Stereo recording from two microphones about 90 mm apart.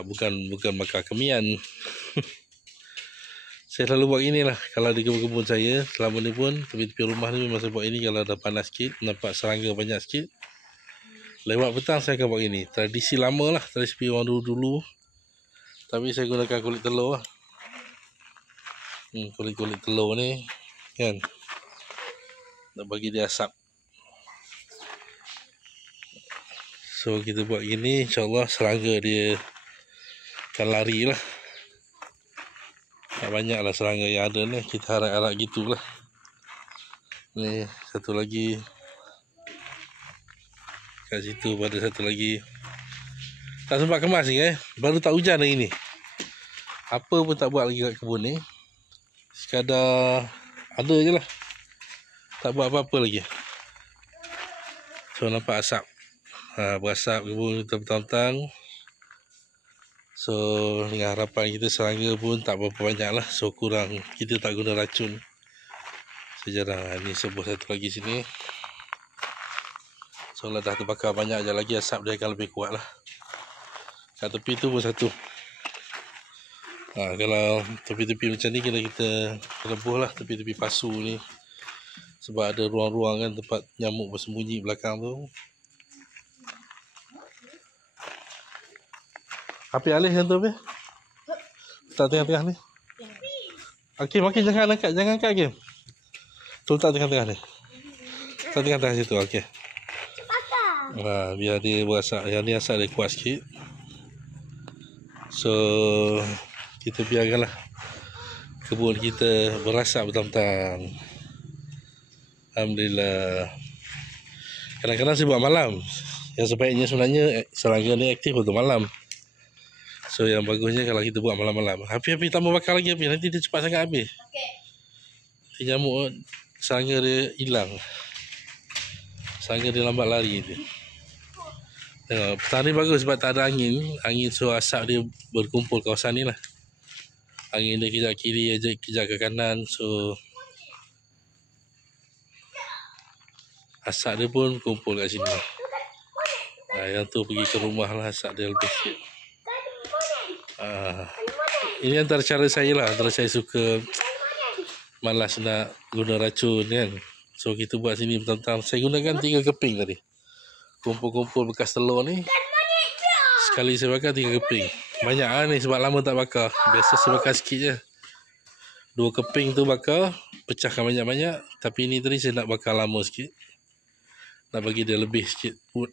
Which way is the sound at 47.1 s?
35° left (ahead or behind).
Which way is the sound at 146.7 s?
30° left (ahead or behind).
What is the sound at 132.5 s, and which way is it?
A man's voice, 35° left (ahead or behind).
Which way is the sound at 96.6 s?
65° left (ahead or behind).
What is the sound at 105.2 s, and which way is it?
Speech, 15° left (ahead or behind).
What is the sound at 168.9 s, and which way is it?
Speech, 35° left (ahead or behind).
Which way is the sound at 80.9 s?
5° left (ahead or behind).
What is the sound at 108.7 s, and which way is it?
Speech, 25° left (ahead or behind).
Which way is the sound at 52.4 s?
30° left (ahead or behind).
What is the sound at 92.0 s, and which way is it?
Speech, 70° left (ahead or behind).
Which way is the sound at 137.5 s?
40° left (ahead or behind).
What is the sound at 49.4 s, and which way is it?
Speech, 35° left (ahead or behind).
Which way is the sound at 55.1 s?
20° left (ahead or behind).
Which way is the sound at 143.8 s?
45° left (ahead or behind).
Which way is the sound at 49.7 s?
55° left (ahead or behind).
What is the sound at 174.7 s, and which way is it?
Speech, 50° left (ahead or behind).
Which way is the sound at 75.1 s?
5° right (ahead or behind).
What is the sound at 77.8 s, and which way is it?
A man's voice, 15° left (ahead or behind).